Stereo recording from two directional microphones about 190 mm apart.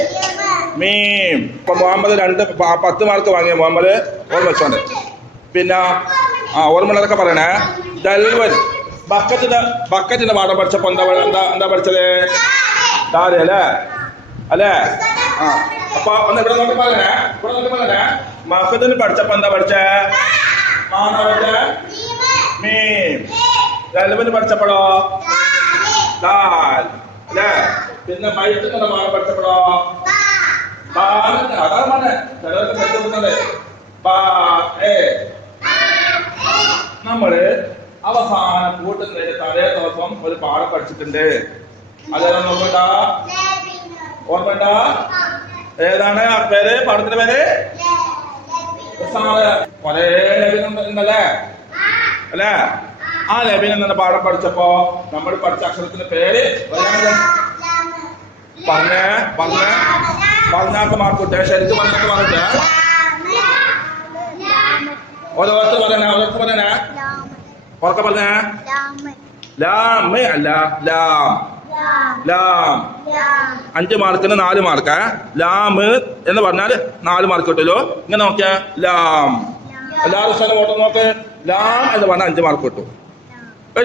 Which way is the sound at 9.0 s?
15° right (ahead or behind).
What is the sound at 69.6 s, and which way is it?
A man's voice, 10° left (ahead or behind).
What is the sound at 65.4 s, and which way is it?
A man's voice, 25° left (ahead or behind).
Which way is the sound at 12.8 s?
5° right (ahead or behind).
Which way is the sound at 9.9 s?
Centre (ahead or behind).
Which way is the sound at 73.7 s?
5° left (ahead or behind).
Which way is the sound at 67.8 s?
15° left (ahead or behind).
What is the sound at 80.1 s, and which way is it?
A man's voice, 20° left (ahead or behind).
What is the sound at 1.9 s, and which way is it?
A man's voice, 10° right (ahead or behind).